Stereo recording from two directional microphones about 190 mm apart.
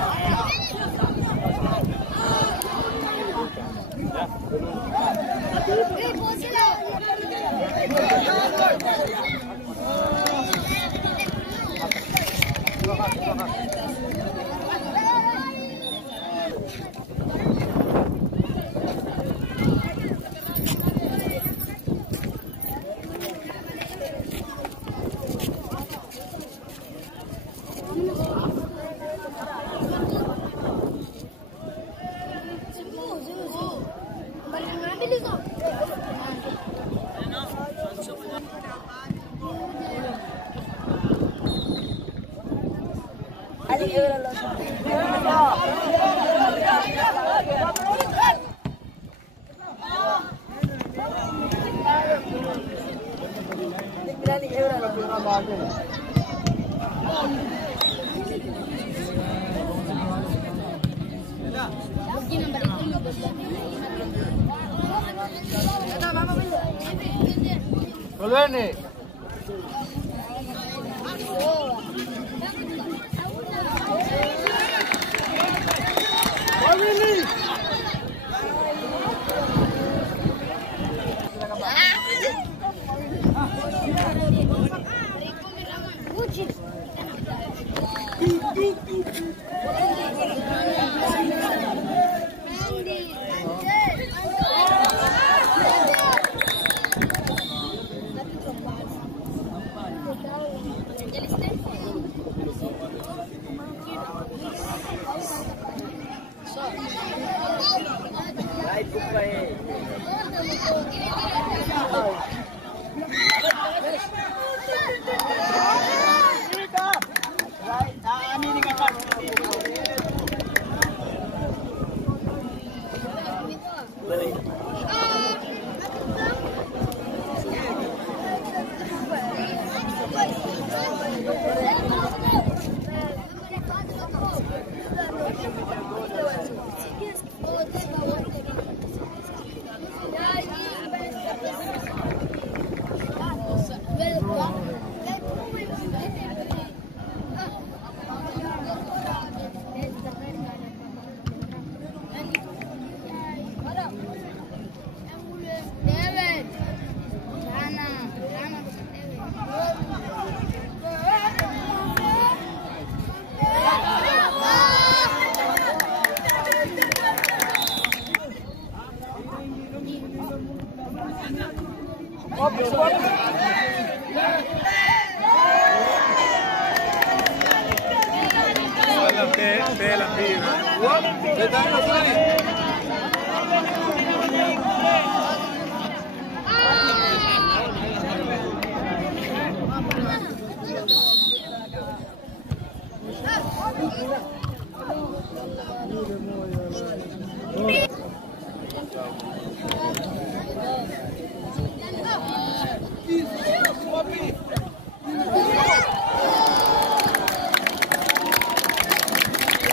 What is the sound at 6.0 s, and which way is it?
Children playing, 40° left (ahead or behind).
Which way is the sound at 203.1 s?
60° right (ahead or behind).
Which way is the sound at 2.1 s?
45° left (ahead or behind).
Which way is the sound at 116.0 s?
15° left (ahead or behind).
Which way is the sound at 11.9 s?
50° left (ahead or behind).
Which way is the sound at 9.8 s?
65° right (ahead or behind).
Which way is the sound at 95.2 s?
60° right (ahead or behind).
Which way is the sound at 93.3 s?
45° left (ahead or behind).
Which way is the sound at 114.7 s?
75° right (ahead or behind).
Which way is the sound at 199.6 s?
25° left (ahead or behind).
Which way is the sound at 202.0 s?
25° left (ahead or behind).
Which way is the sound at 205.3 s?
40° left (ahead or behind).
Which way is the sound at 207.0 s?
60° right (ahead or behind).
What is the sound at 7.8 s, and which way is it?
Chatter, 65° right (ahead or behind).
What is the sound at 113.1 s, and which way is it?
Chatter, 65° right (ahead or behind).